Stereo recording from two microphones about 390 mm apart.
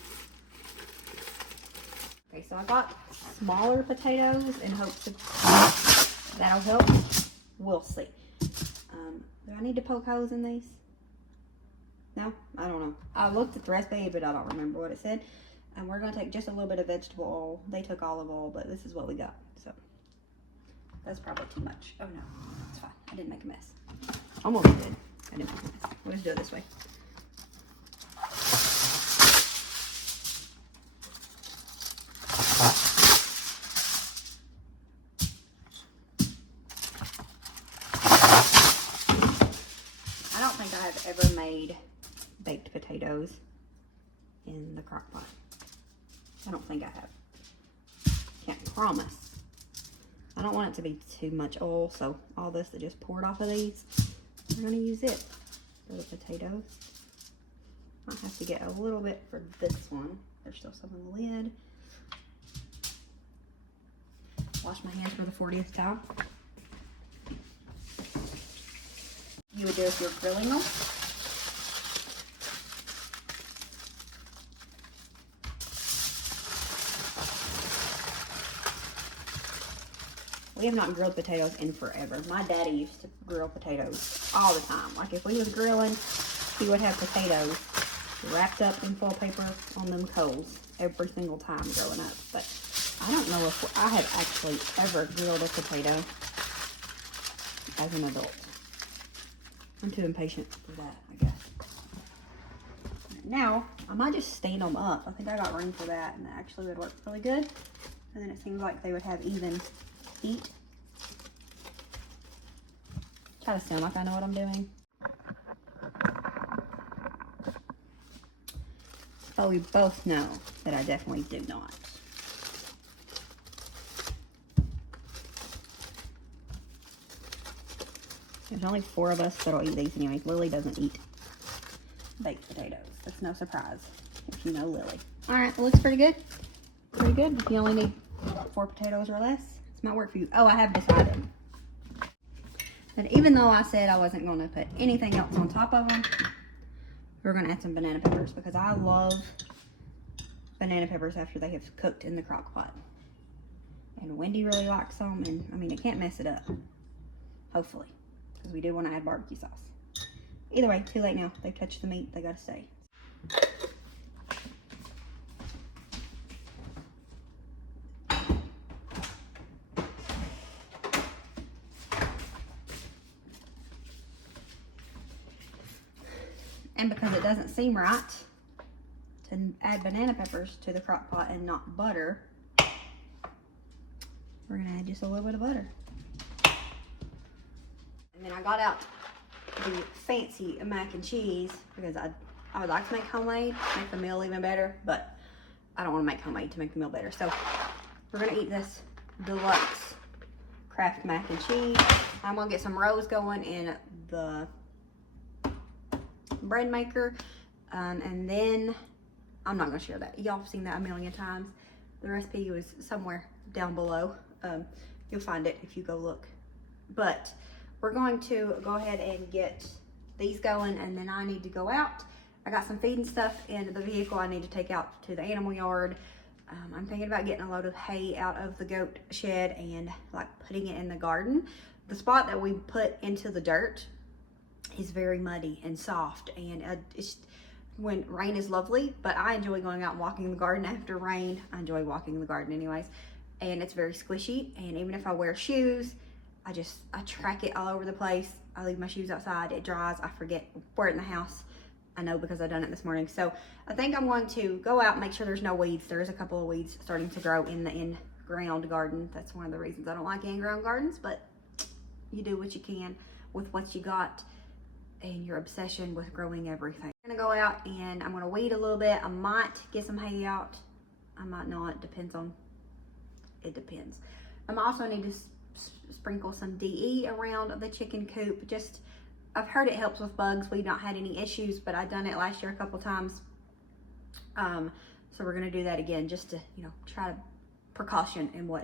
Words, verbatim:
Okay, so I got smaller potatoes in hopes of that'll help. We'll see. Um, do I need to poke holes in these? No? I don't know. I looked at the recipe, but I don't remember what it said. And we're going to take just a little bit of vegetable oil. They took olive oil, but this is what we got. So, that's probably too much. Oh, no. It's fine. I didn't make a mess. Almost did. I didn't make a mess. We'll just do it this way. I don't think I have ever made baked potatoes in the crock pot. I don't think I have. Can't promise. I don't want it to be too much oil, so all this that just poured off of these, we're going to use it for the potatoes. Might have to get a little bit for this one. There's still some in the lid. Wash my hands for the fortieth time. You would do if you're grilling them. We have not grilled potatoes in forever. My daddy used to grill potatoes all the time. Like if we was grilling, he would have potatoes wrapped up in foil paper on them coals every single time growing up. But I don't know if I have actually ever grilled a potato as an adult. I'm too impatient for that, I guess. Now, I might just stand them up. I think I got room for that, and that actually would work really good. And then it seems like they would have even heat. Try to sound like I know what I'm doing. So we both know that I definitely do not. There's only four of us that'll eat these anyways. Lily doesn't eat baked potatoes. That's no surprise if you know Lily. All right, it looks pretty good. Pretty good. If you only need four potatoes or less, this might work for you. Oh, I have decided that even though I said I wasn't going to put anything else on top of them, we're going to add some banana peppers because I love banana peppers after they have cooked in the crock pot. And Wendy really likes them, and I mean, it can't mess it up. Hopefully. Because we do want to add barbecue sauce. Either way, too late now. They've touched the meat. They got to stay. And because it doesn't seem right to add banana peppers to the crock pot and not butter, we're going to add just a little bit of butter. And then I got out the fancy mac and cheese because I, I would like to make homemade, make the meal even better, but I don't want to make homemade to make the meal better. So we're going to eat this deluxe Kraft mac and cheese. I'm going to get some rows going in the bread maker. Um, and then I'm not going to share that. Y'all have seen that a million times. The recipe was somewhere down below. Um, you'll find it if you go look. But we're going to go ahead and get these going, and then I need to go out. I got some feeding stuff in the vehicle I need to take out to the animal yard. Um, I'm thinking about getting a load of hay out of the goat shed and like putting it in the garden. The spot that we put into the dirt is very muddy and soft, and uh, it's, when rain is lovely, but I enjoy going out and walking in the garden after rain. I enjoy walking in the garden anyways, and it's very squishy, and even if I wear shoes, I just, I track it all over the place. I leave my shoes outside, it dries, I forget, wear it in the house. I know because I've done it this morning. So I think I'm going to go out and make sure there's no weeds. There is a couple of weeds starting to grow in the in-ground garden. That's one of the reasons I don't like in-ground gardens, but you do what you can with what you got and your obsession with growing everything. I'm gonna go out and I'm gonna weed a little bit. I might get some hay out. I might not, depends on, it depends. I also need to sprinkle some D E around the chicken coop. Just, I've heard it helps with bugs. We've not had any issues, but I've done it last year a couple times. Um, so we're gonna do that again just to, you know, try to precaution and what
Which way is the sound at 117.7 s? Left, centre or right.
Right.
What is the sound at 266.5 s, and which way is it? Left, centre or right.
A woman's voice, centre.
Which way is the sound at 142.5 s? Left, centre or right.
Right.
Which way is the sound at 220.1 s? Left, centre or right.
Centre.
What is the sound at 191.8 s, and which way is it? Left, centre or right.
Speech, centre.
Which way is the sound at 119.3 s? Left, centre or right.
Right.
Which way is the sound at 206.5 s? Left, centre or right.
Centre.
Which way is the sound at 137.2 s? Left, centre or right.
Centre.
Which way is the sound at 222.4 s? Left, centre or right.
Centre.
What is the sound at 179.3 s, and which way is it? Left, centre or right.
Speech, right.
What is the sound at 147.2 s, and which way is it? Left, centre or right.
Speech, right.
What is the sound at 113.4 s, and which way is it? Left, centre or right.
Speech, centre.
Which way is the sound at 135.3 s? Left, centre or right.
Right.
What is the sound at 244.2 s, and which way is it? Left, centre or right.
Speech, centre.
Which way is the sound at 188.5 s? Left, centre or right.
Centre.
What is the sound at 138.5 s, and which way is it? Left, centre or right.
Speech, centre.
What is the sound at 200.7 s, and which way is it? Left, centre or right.
Speech, centre.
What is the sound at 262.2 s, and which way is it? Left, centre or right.
Speech, centre.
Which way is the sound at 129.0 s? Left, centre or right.
Right.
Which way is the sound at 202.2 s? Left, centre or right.
Centre.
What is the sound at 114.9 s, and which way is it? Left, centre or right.
Vehicle, right.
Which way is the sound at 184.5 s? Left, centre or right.
Right.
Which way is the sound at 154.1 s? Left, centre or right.
Right.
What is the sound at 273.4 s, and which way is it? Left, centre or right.
A woman's voice, centre.